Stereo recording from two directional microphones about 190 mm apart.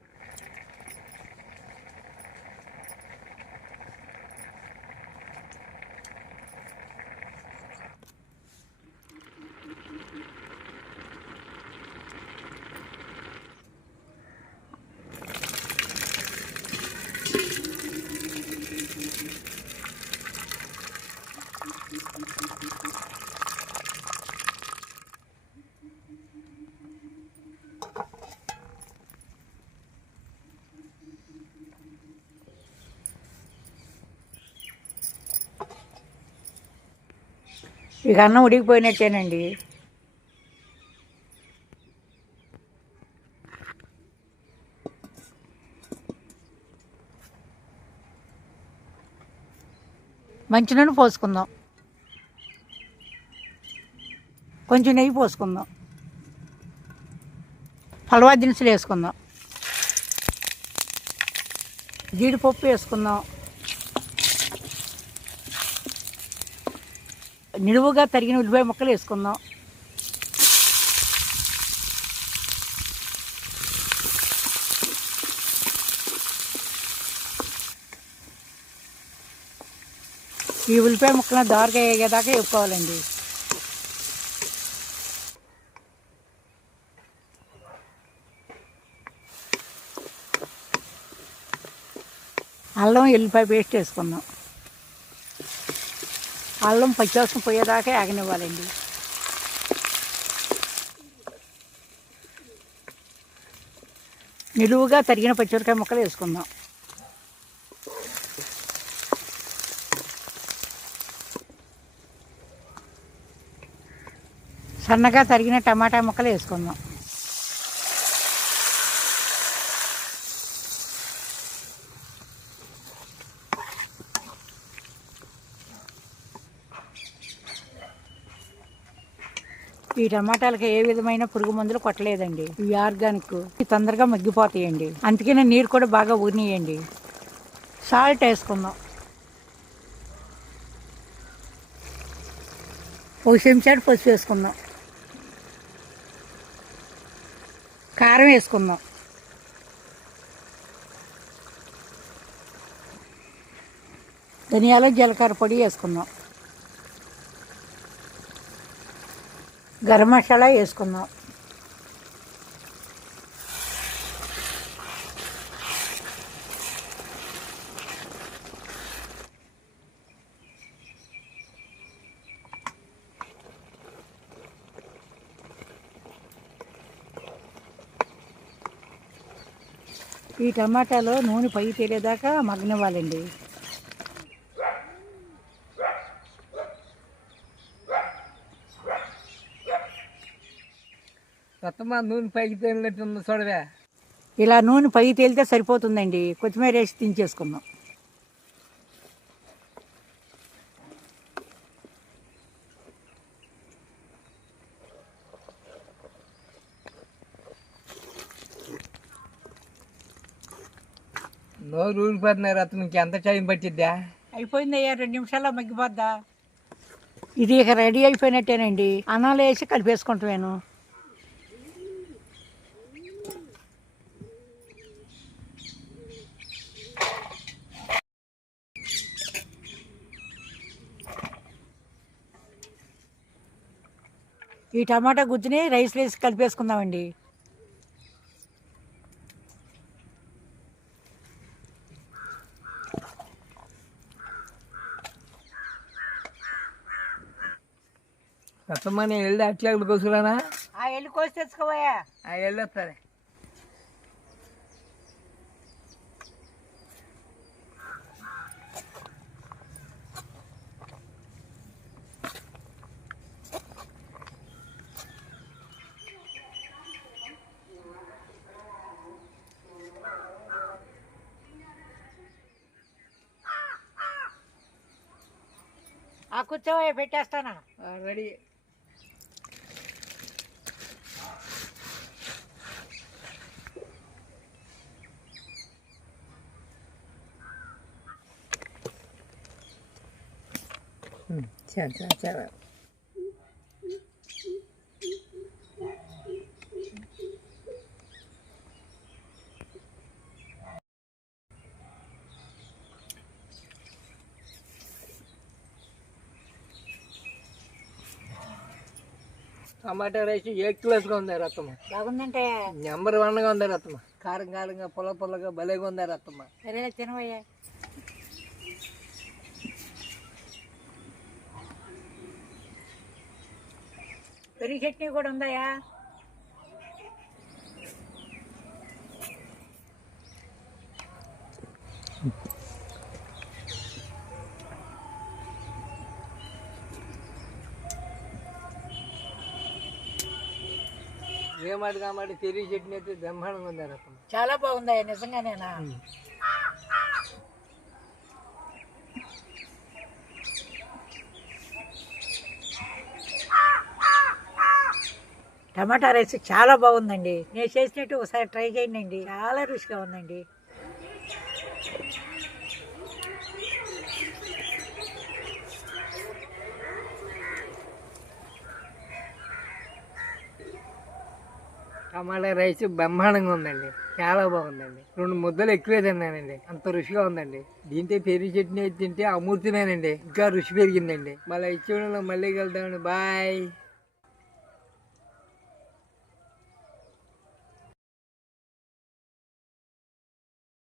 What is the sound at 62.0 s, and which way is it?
Speech, 10° right (ahead or behind).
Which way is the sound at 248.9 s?
5° right (ahead or behind).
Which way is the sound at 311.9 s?
15° right (ahead or behind).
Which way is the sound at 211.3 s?
Centre (ahead or behind).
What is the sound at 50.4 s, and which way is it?
Speech, centre (ahead or behind).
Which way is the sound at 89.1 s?
5° right (ahead or behind).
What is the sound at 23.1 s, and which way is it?
Water, centre (ahead or behind).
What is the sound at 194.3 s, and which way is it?
Speech, 15° right (ahead or behind).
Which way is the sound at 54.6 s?
10° right (ahead or behind).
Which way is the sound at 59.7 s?
5° right (ahead or behind).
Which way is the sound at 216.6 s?
5° right (ahead or behind).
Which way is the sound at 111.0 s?
25° right (ahead or behind).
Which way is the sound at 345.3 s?
10° right (ahead or behind).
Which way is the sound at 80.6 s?
5° right (ahead or behind).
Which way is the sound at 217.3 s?
5° left (ahead or behind).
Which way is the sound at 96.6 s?
10° right (ahead or behind).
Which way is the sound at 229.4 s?
50° right (ahead or behind).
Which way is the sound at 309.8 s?
Centre (ahead or behind).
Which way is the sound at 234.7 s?
10° right (ahead or behind).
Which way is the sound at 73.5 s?
5° right (ahead or behind).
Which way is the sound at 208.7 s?
20° right (ahead or behind).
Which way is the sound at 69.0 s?
5° right (ahead or behind).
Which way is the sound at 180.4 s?
10° right (ahead or behind).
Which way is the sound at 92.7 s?
Centre (ahead or behind).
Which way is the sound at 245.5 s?
65° right (ahead or behind).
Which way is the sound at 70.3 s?
5° right (ahead or behind).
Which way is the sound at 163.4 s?
Centre (ahead or behind).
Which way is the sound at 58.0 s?
Centre (ahead or behind).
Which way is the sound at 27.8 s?
10° right (ahead or behind).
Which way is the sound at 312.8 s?
Centre (ahead or behind).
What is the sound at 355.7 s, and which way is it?
Speech, centre (ahead or behind).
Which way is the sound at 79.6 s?
10° right (ahead or behind).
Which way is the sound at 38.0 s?
5° left (ahead or behind).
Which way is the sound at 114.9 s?
5° left (ahead or behind).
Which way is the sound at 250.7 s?
5° left (ahead or behind).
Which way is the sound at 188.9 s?
50° left (ahead or behind).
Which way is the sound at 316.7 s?
15° right (ahead or behind).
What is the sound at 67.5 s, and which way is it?
Speech, 5° right (ahead or behind).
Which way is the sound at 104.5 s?
5° right (ahead or behind).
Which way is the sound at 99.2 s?
Centre (ahead or behind).